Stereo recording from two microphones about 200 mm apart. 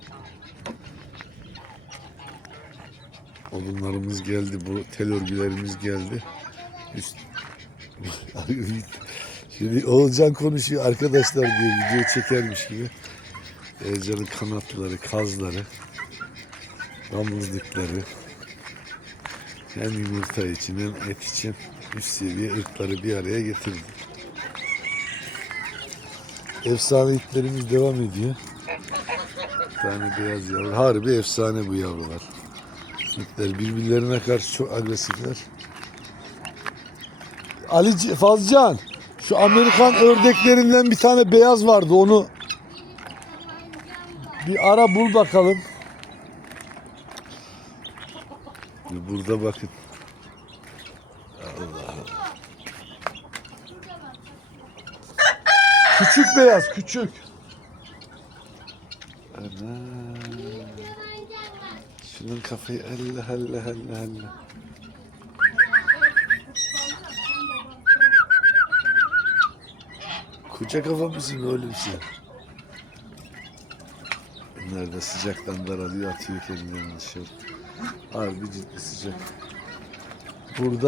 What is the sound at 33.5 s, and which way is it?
Speech, 5° left (ahead or behind).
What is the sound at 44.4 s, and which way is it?
Speech, 20° left (ahead or behind).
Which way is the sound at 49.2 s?
5° left (ahead or behind).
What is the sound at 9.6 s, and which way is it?
Speech, 15° left (ahead or behind).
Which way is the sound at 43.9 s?
50° left (ahead or behind).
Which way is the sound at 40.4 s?
15° left (ahead or behind).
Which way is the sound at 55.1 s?
60° right (ahead or behind).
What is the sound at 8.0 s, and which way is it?
Speech, 20° left (ahead or behind).